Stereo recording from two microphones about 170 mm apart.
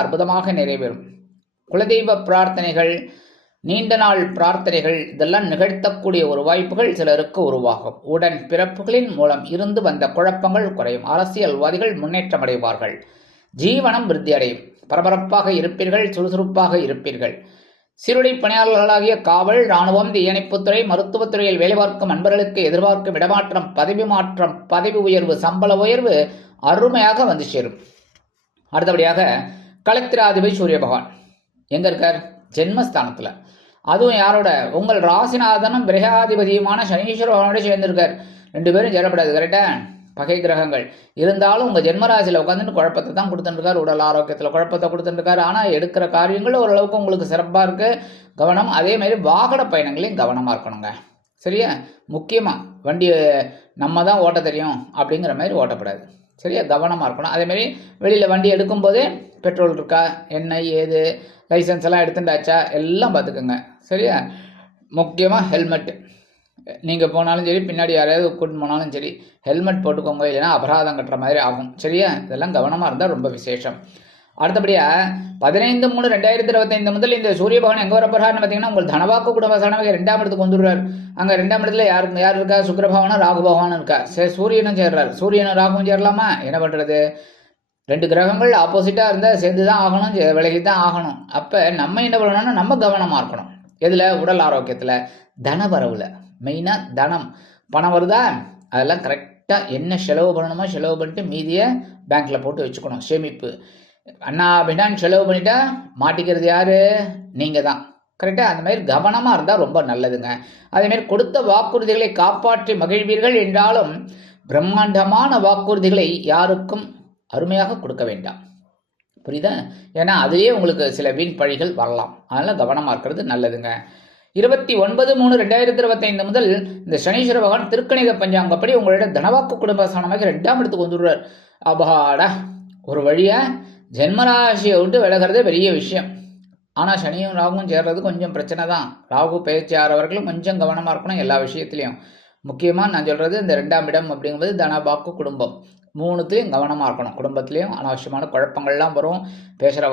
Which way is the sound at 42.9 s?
25° right (ahead or behind).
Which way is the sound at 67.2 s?
25° right (ahead or behind).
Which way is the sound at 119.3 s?
25° right (ahead or behind).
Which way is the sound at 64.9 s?
25° right (ahead or behind).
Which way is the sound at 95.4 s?
25° right (ahead or behind).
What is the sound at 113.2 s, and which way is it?
Speech, 25° right (ahead or behind).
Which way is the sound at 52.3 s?
25° right (ahead or behind).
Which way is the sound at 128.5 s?
25° right (ahead or behind).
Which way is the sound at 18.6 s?
25° right (ahead or behind).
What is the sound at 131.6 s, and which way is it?
Speech, 25° right (ahead or behind).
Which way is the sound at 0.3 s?
30° right (ahead or behind).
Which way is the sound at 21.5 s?
25° right (ahead or behind).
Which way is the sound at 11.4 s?
25° right (ahead or behind).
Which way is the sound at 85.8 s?
25° right (ahead or behind).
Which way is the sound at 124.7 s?
25° right (ahead or behind).